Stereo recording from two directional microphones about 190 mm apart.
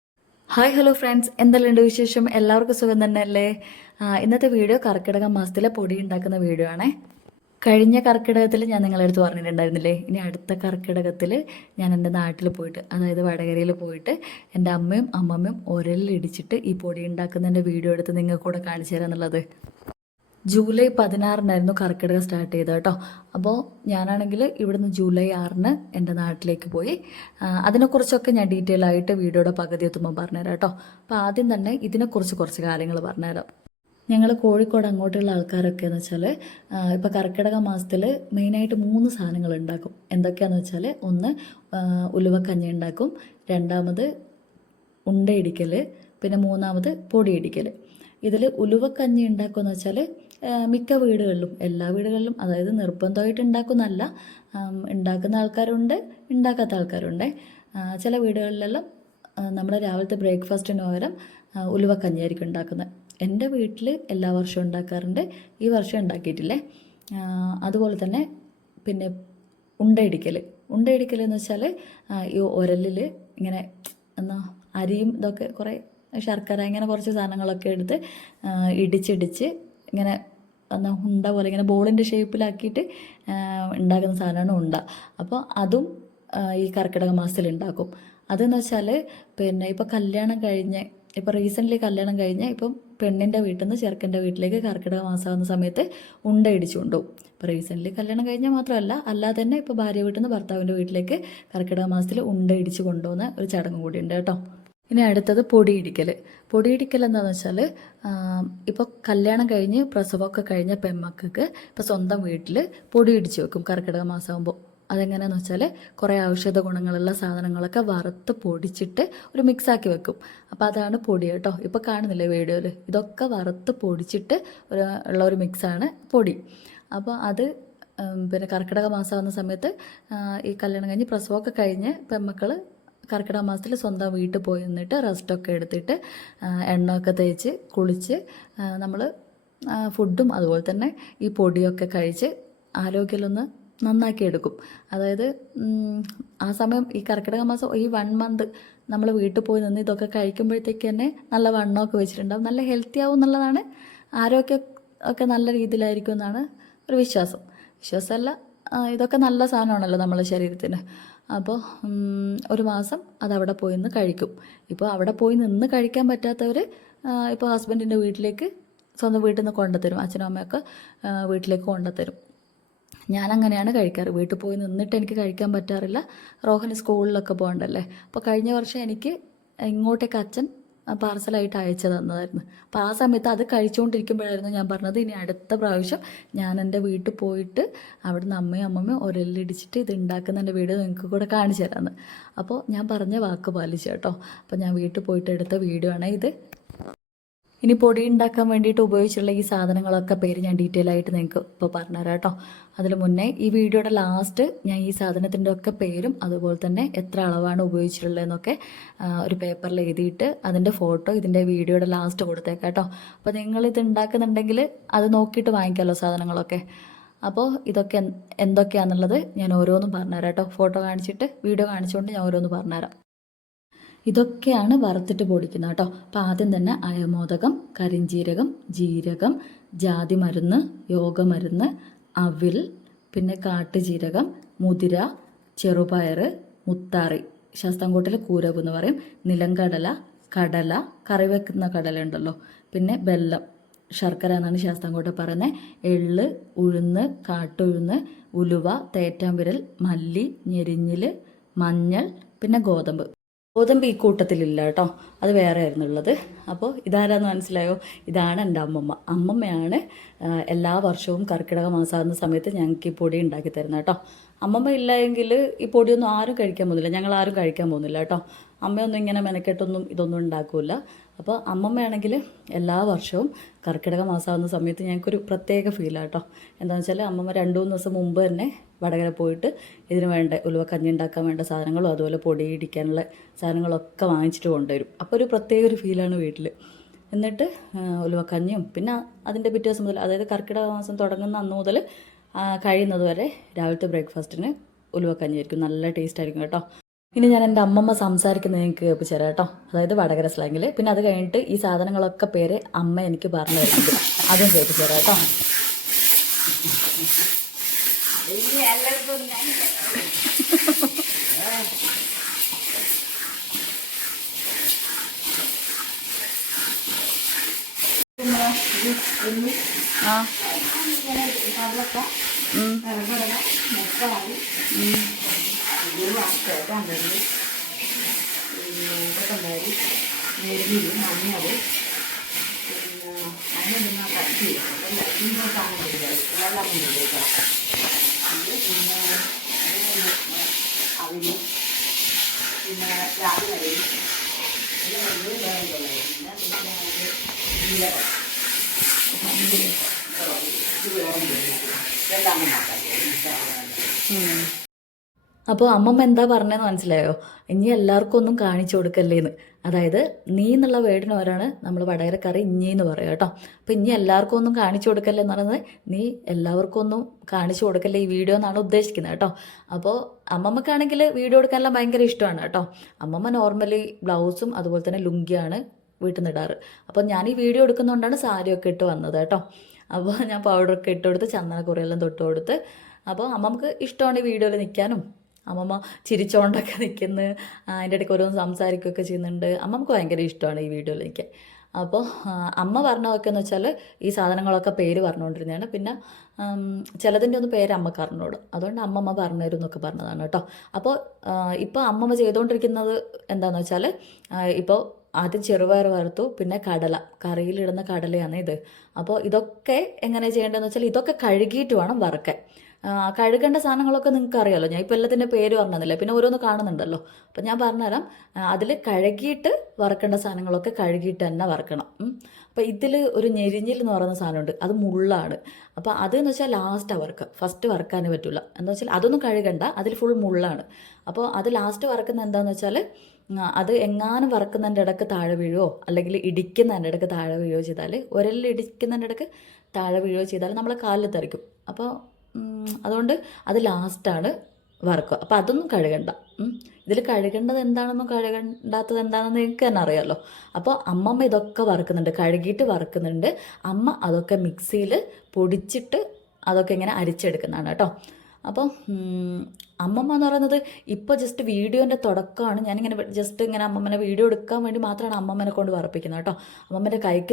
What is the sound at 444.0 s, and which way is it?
A woman's voice, 45° left (ahead or behind).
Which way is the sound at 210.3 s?
45° left (ahead or behind).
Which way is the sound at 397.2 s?
40° left (ahead or behind).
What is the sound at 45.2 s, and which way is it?
A woman's voice, 40° left (ahead or behind).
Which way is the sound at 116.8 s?
50° left (ahead or behind).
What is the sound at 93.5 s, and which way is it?
A woman's voice, 40° left (ahead or behind).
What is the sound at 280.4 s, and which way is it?
A woman's voice, 35° left (ahead or behind).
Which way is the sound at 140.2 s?
45° left (ahead or behind).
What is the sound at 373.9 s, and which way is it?
A woman's voice, 45° left (ahead or behind).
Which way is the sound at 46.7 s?
40° left (ahead or behind).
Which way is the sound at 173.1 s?
50° left (ahead or behind).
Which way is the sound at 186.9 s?
40° left (ahead or behind).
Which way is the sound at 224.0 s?
35° left (ahead or behind).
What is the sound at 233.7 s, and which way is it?
A woman's voice, 40° left (ahead or behind).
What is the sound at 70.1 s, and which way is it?
A woman's voice, 40° left (ahead or behind).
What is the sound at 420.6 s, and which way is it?
A woman's voice, 40° left (ahead or behind).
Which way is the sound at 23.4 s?
45° left (ahead or behind).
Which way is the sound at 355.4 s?
40° left (ahead or behind).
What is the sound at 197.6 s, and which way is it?
A woman's voice, 50° left (ahead or behind).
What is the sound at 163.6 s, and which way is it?
A woman's voice, 40° left (ahead or behind).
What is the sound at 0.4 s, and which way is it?
A woman's voice, 55° left (ahead or behind).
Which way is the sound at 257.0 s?
35° left (ahead or behind).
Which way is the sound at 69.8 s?
30° left (ahead or behind).